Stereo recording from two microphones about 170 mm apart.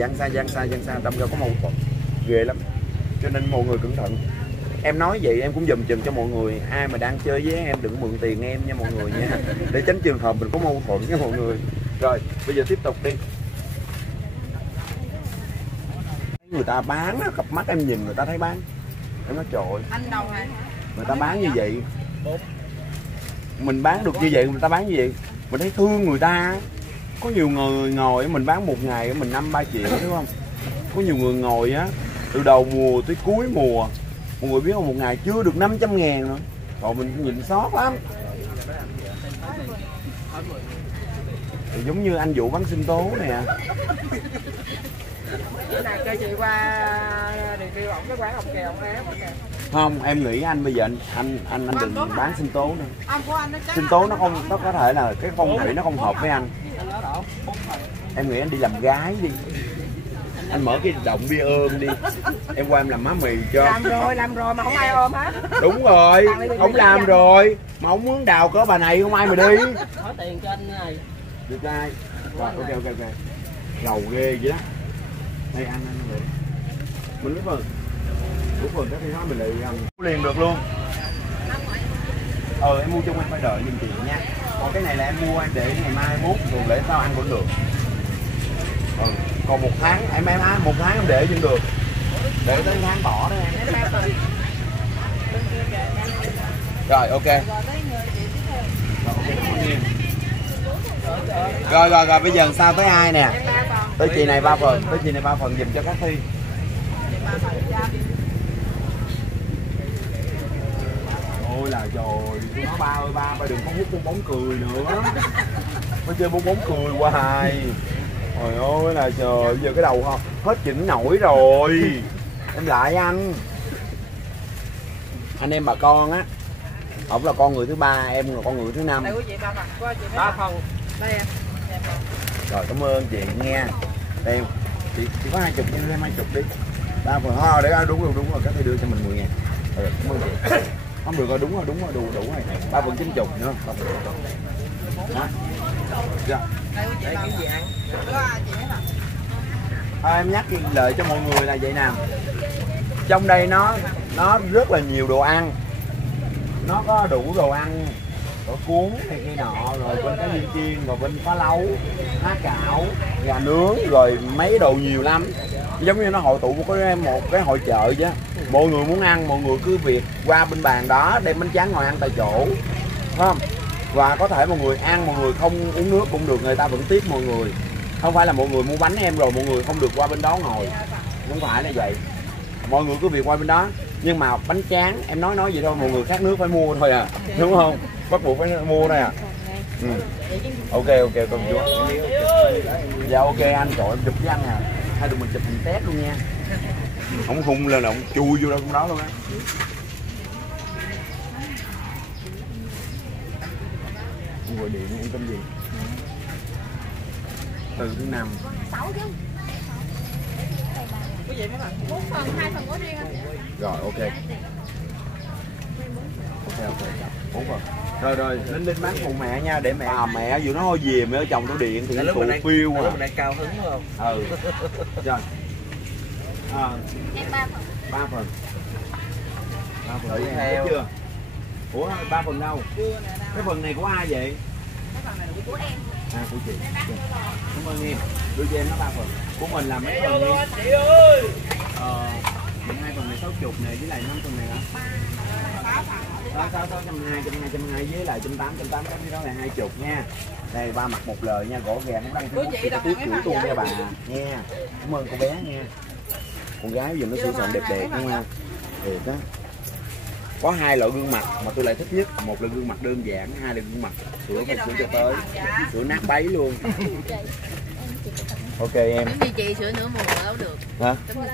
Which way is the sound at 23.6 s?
5° left (ahead or behind).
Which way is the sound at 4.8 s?
5° left (ahead or behind).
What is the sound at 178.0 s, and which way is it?
Speech, 25° left (ahead or behind).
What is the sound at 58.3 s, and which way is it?
Speech, 20° left (ahead or behind).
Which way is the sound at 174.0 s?
20° left (ahead or behind).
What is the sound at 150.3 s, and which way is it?
Speech, 20° left (ahead or behind).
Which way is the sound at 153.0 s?
10° left (ahead or behind).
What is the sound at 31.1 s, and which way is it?
Speech, 5° left (ahead or behind).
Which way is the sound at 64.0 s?
5° left (ahead or behind).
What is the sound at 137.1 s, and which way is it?
Speech, 20° left (ahead or behind).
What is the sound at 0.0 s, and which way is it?
Speech, 5° right (ahead or behind).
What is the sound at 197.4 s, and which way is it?
Speech, 35° left (ahead or behind).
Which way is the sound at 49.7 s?
30° left (ahead or behind).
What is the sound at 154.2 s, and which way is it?
Speech, 25° left (ahead or behind).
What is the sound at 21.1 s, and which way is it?
Speech, 10° left (ahead or behind).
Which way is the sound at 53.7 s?
15° left (ahead or behind).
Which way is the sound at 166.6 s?
20° left (ahead or behind).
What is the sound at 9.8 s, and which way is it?
Speech, 15° left (ahead or behind).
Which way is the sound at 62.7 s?
90° left.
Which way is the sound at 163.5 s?
20° left (ahead or behind).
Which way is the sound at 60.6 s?
50° left (ahead or behind).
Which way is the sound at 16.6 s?
15° left (ahead or behind).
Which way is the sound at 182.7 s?
25° left (ahead or behind).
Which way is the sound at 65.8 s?
90° left.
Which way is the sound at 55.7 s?
15° left (ahead or behind).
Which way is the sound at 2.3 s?
5° left (ahead or behind).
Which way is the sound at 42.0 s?
10° left (ahead or behind).